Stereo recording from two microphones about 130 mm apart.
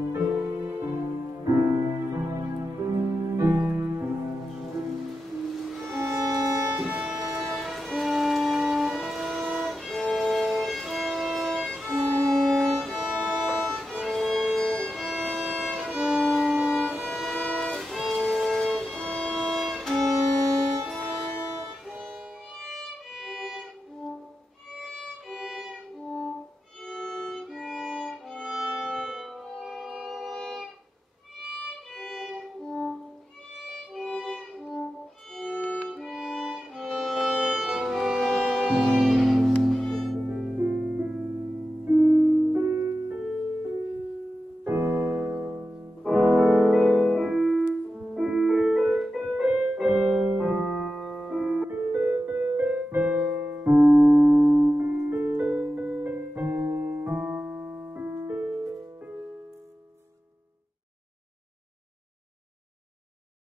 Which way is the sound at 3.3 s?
20° right (ahead or behind).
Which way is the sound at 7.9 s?
Centre (ahead or behind).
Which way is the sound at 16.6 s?
5° left (ahead or behind).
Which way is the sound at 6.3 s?
25° right (ahead or behind).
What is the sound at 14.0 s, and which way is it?
Violin, centre (ahead or behind).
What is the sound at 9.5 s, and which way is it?
Violin, centre (ahead or behind).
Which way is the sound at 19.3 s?
Centre (ahead or behind).